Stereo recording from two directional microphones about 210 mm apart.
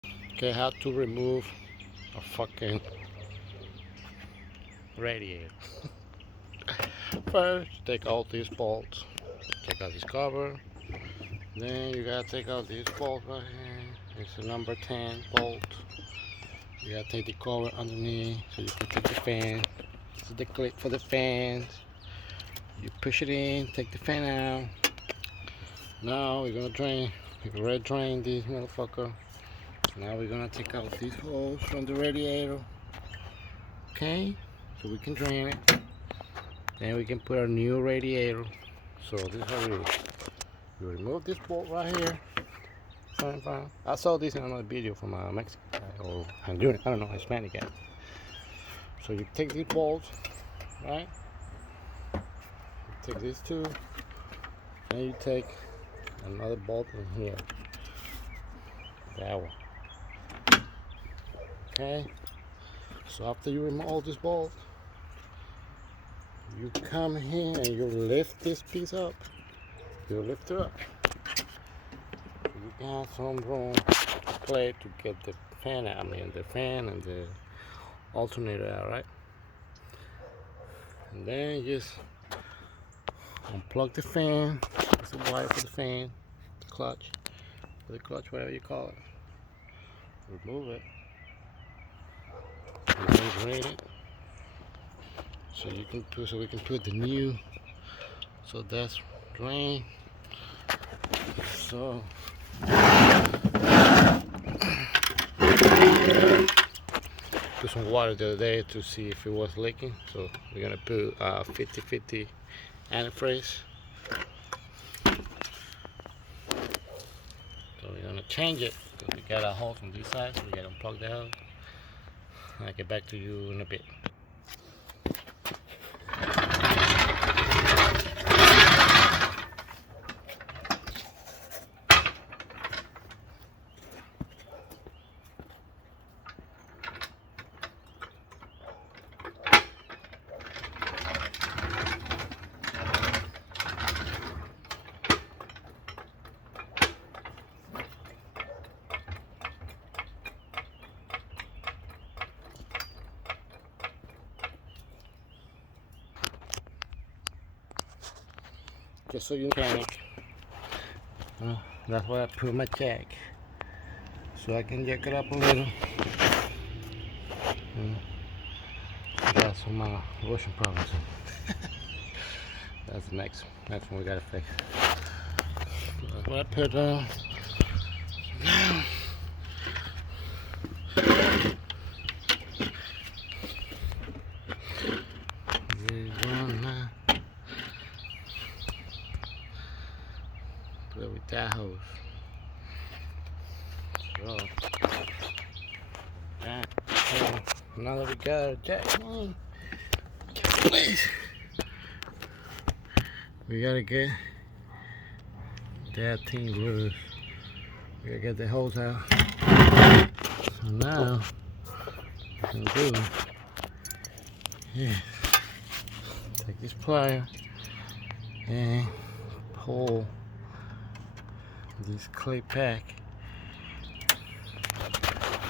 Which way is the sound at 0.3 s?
10° right (ahead or behind).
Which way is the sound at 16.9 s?
5° right (ahead or behind).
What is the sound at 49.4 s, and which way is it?
Speech, 5° right (ahead or behind).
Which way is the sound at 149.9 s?
5° right (ahead or behind).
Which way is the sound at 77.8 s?
30° left (ahead or behind).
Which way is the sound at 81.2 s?
Centre (ahead or behind).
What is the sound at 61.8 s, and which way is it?
Speech, 10° right (ahead or behind).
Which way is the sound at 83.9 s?
25° left (ahead or behind).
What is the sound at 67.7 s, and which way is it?
Speech, 20° right (ahead or behind).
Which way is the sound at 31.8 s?
5° right (ahead or behind).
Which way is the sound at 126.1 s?
5° left (ahead or behind).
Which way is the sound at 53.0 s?
5° right (ahead or behind).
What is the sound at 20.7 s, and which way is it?
Speech, centre (ahead or behind).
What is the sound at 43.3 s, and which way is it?
Speech, centre (ahead or behind).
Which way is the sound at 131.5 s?
50° left (ahead or behind).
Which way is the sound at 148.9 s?
10° right (ahead or behind).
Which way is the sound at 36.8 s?
5° left (ahead or behind).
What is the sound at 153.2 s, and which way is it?
Mechanisms, 10° right (ahead or behind).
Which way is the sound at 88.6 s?
10° right (ahead or behind).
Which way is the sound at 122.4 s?
Centre (ahead or behind).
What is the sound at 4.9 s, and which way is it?
Speech, centre (ahead or behind).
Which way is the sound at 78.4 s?
5° left (ahead or behind).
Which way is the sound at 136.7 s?
5° right (ahead or behind).